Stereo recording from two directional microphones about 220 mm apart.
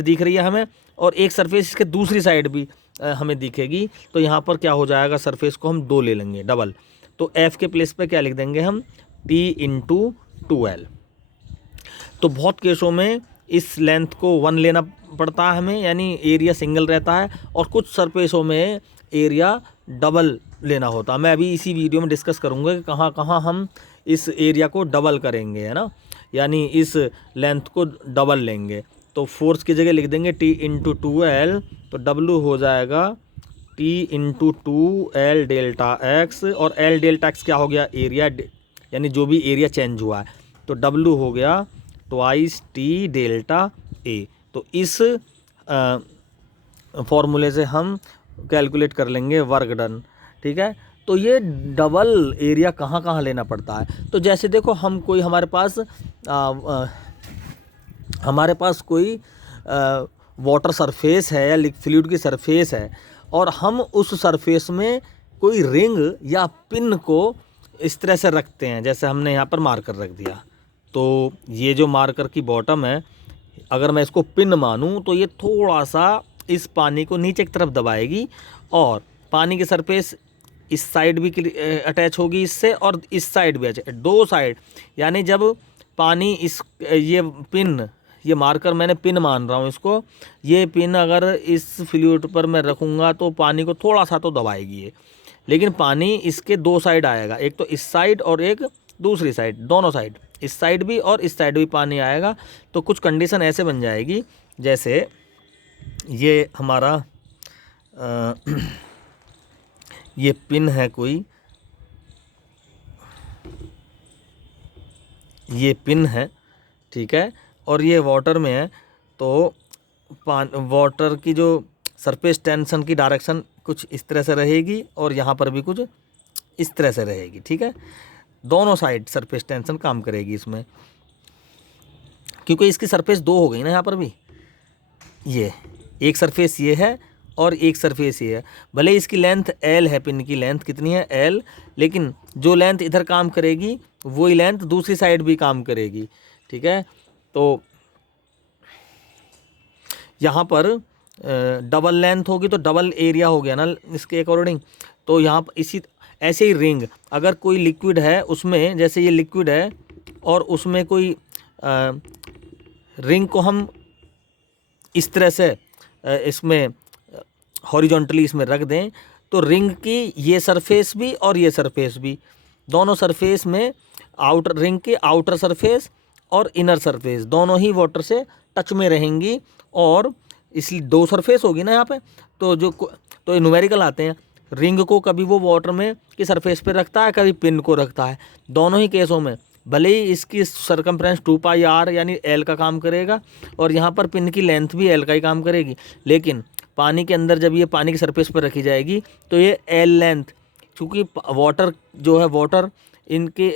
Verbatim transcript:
दिख रही है हमें, और एक सरफेस इसके दूसरी साइड भी हमें दिखेगी। तो यहाँ पर क्या हो जाएगा, सरफेस को हम दो ले लेंगे डबल, तो एफ के प्लेस पे क्या लिख देंगे हम, टी इंटू टू एल। तो बहुत केसों में इस लेंथ को वन लेना पड़ता है हमें, यानी एरिया सिंगल रहता है, और कुछ सरफेसों में एरिया डबल लेना होता है। मैं अभी इसी वीडियो में डिस्कस करूँगा कि कहाँ कहाँ हम इस एरिया को डबल करेंगे, है ना, यानी इस लेंथ को डबल लेंगे। तो फोर्स की जगह लिख देंगे टी इंटू टू एल, तो डब्लू हो जाएगा T into two L delta x, और एल डेल्टा एक्स क्या हो गया, एरिया, यानी जो भी एरिया चेंज हुआ है, तो डब्लू हो गया ट्वाइस टी डेल्टा ए। तो इस फॉर्मूले से हम कैलकुलेट कर लेंगे वर्क डन, ठीक है। तो ये डबल एरिया कहाँ कहाँ लेना पड़ता है, तो जैसे देखो हम कोई हमारे पास आ, आ, हमारे पास कोई आ, वाटर सरफेस है या फ्लूइड की सरफेस है, और हम उस सरफेस में कोई रिंग या पिन को इस तरह से रखते हैं, जैसे हमने यहाँ पर मार्कर रख दिया। तो ये जो मार्कर की बॉटम है, अगर मैं इसको पिन मानूं तो ये थोड़ा सा इस पानी को नीचे की तरफ दबाएगी, और पानी की सरफेस इस साइड भी अटैच होगी इससे, और इस साइड भी अटैच, दो साइड, यानी जब पानी इस ये पिन, ये मार्कर मैंने पिन मान रहा हूँ इसको, ये पिन अगर इस फ्लूइड पर मैं रखूँगा तो पानी को थोड़ा सा तो दबाएगी ये, लेकिन पानी इसके दो साइड आएगा, एक तो इस साइड और एक दूसरी साइड, दोनों साइड, इस साइड भी और इस साइड भी पानी आएगा। तो कुछ कंडीशन ऐसे बन जाएगी, जैसे ये हमारा आ, ये पिन है कोई, ये पिन है, ठीक है, और ये वाटर में है, तो वाटर की जो सरफेस टेंशन की डायरेक्शन कुछ इस तरह से रहेगी, और यहाँ पर भी कुछ इस तरह से रहेगी, ठीक है। दोनों साइड सरफेस टेंशन काम करेगी इसमें, क्योंकि इसकी सरफेस दो हो गई ना, यहाँ पर भी ये एक सरफेस ये है और एक सरफेस ये है। भले इसकी लेंथ एल है, पिन की लेंथ कितनी है, एल, लेकिन जो लेंथ इधर काम करेगी वही लेंथ दूसरी साइड भी काम करेगी, ठीक है। तो यहाँ पर डबल लेंथ होगी तो डबल एरिया हो गया ना इसके अकॉर्डिंग। तो यहाँ पर इसी ऐसे ही रिंग, अगर कोई लिक्विड है उसमें, जैसे ये लिक्विड है और उसमें कोई आ, रिंग को हम इस तरह से आ, इसमें हॉरिजॉन्टली इसमें रख दें, तो रिंग की ये सरफेस भी और ये सरफेस भी, दोनों सरफेस में आउटर, रिंग के आउटर सरफेस और इनर सरफेस दोनों ही वाटर से टच में रहेंगी, और इसलिए दो सरफेस होगी ना यहाँ पे। तो जो तो न्यूमेरिकल आते हैं, रिंग को कभी वो वाटर में की सरफेस पे रखता है, कभी पिन को रखता है। दोनों ही केसों में भले ही इसकी सरकमफ्रेंस टू पाई आर यानी एल का काम करेगा, और यहाँ पर पिन की लेंथ भी एल का ही काम करेगी, लेकिन पानी के अंदर जब ये पानी की सरफेस पर रखी जाएगी तो ये एल लेंथ, क्योंकि वाटर जो है वाटर इनके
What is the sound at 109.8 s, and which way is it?
Speech, 35° left (ahead or behind).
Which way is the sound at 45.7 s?
30° left (ahead or behind).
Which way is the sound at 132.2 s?
40° left (ahead or behind).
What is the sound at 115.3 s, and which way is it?
Speech, 35° left (ahead or behind).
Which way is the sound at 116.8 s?
20° left (ahead or behind).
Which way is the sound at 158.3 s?
40° left (ahead or behind).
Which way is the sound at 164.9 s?
35° left (ahead or behind).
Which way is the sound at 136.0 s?
40° left (ahead or behind).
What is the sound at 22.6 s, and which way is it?
Speech, 30° left (ahead or behind).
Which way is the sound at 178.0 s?
20° left (ahead or behind).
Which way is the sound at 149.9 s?
40° left (ahead or behind).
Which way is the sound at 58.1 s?
15° left (ahead or behind).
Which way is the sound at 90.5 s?
35° left (ahead or behind).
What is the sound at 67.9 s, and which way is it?
Speech, 25° left (ahead or behind).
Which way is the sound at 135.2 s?
40° left (ahead or behind).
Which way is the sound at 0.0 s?
30° left (ahead or behind).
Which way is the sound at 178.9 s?
35° left (ahead or behind).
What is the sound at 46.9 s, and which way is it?
Speech, 20° left (ahead or behind).